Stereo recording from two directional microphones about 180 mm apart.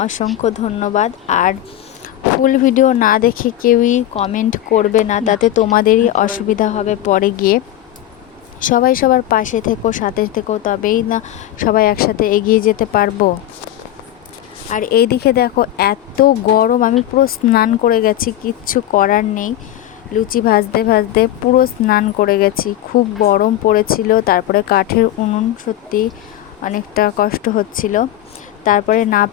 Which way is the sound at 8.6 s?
50° left (ahead or behind).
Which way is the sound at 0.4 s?
40° left (ahead or behind).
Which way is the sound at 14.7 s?
50° left (ahead or behind).